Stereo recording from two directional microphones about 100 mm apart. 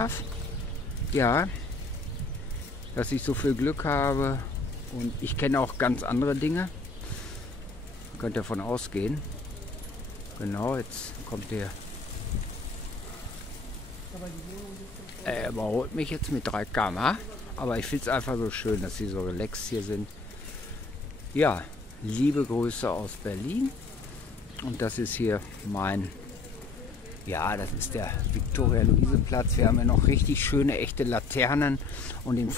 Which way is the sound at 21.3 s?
15° left (ahead or behind).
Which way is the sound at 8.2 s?
15° left (ahead or behind).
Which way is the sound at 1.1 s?
30° left (ahead or behind).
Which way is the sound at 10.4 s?
25° left (ahead or behind).